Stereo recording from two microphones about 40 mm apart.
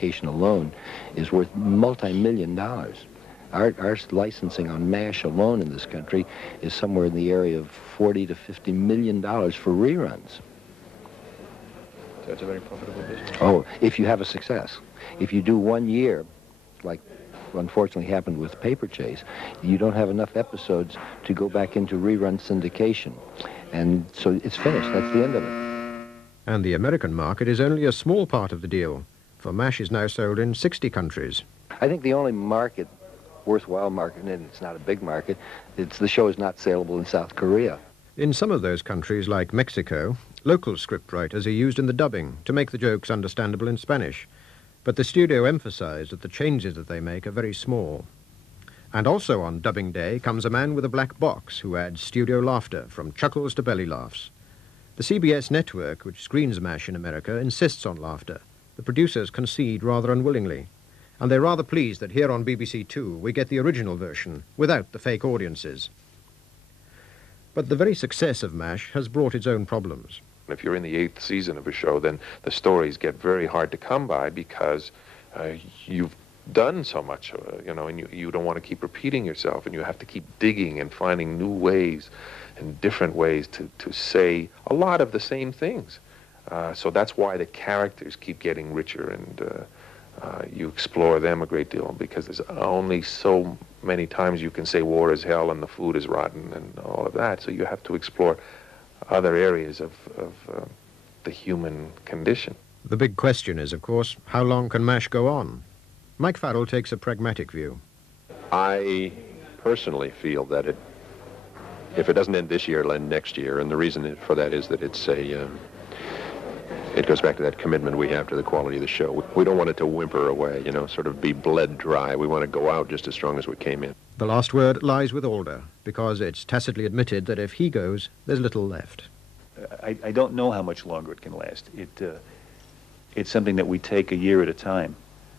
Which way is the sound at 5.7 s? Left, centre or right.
Left.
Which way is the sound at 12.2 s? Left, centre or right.
Centre.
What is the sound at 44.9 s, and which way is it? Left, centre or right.
Speech, centre.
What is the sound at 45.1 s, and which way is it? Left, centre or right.
Speech, centre.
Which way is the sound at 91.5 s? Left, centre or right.
Centre.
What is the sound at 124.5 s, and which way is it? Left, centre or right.
Speech, centre.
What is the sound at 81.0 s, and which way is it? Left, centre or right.
Speech, centre.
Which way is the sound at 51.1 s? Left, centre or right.
Centre.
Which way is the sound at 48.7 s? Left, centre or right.
Left.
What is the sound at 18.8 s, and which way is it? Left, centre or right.
A man's voice, left.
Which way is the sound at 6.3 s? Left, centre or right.
Centre.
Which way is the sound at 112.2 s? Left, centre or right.
Centre.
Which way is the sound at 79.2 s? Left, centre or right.
Centre.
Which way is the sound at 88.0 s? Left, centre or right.
Centre.